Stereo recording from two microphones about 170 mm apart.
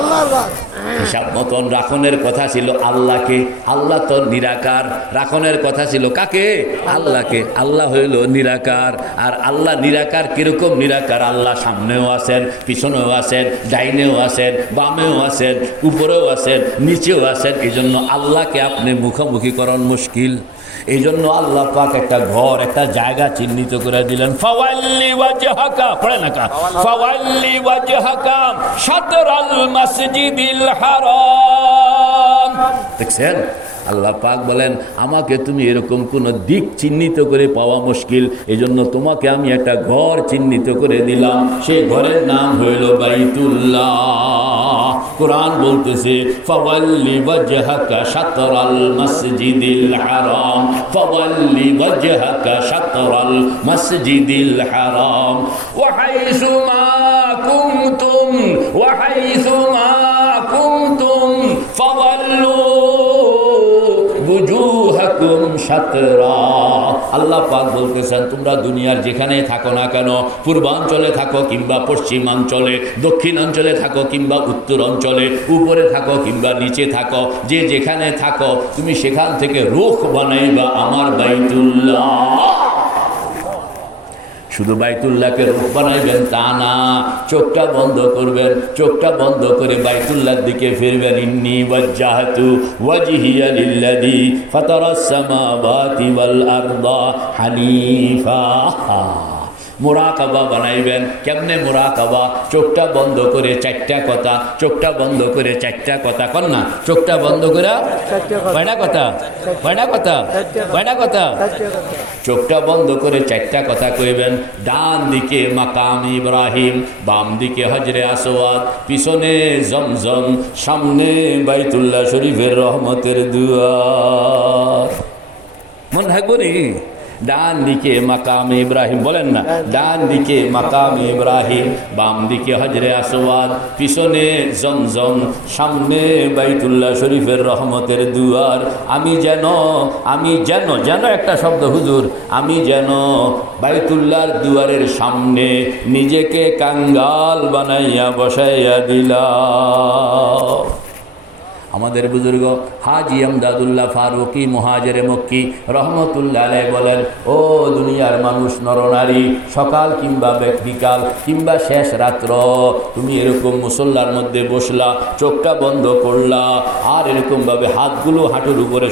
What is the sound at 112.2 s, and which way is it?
A man's voice, 45° right (ahead or behind).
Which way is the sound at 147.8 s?
40° right (ahead or behind).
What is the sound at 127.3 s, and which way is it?
A man's voice, 55° right (ahead or behind).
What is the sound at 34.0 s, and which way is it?
A man's voice, 60° right (ahead or behind).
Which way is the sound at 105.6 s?
55° right (ahead or behind).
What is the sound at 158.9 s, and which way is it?
A man's voice, 35° right (ahead or behind).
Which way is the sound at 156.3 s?
50° right (ahead or behind).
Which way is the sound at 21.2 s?
40° right (ahead or behind).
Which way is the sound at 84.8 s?
50° right (ahead or behind).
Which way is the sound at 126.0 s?
70° right (ahead or behind).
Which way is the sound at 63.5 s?
55° right (ahead or behind).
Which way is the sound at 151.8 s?
70° right (ahead or behind).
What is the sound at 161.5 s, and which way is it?
A man's voice, 35° right (ahead or behind).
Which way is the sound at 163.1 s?
35° right (ahead or behind).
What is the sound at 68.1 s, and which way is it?
A man's voice, 40° right (ahead or behind).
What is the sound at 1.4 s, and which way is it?
A man's voice, 45° right (ahead or behind).